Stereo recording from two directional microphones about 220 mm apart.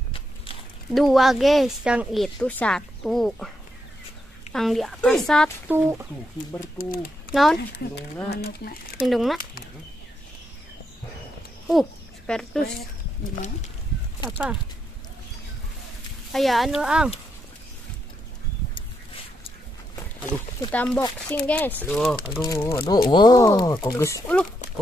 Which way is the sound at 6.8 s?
40° left (ahead or behind).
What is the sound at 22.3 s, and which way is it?
Speech, 15° left (ahead or behind).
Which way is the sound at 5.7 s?
10° right (ahead or behind).